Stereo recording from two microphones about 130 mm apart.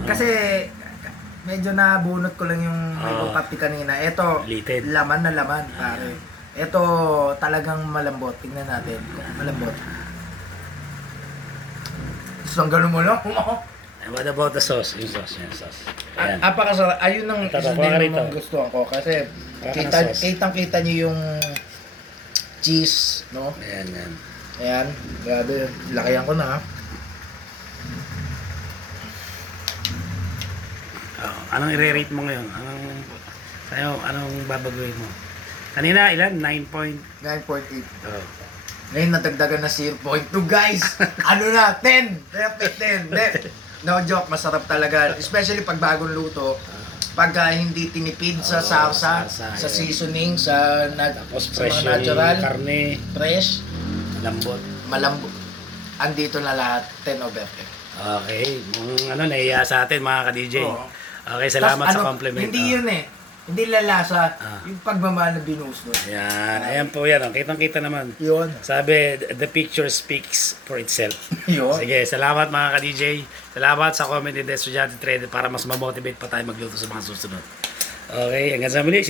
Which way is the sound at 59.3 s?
10° right (ahead or behind).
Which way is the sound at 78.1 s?
5° right (ahead or behind).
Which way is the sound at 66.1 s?
10° right (ahead or behind).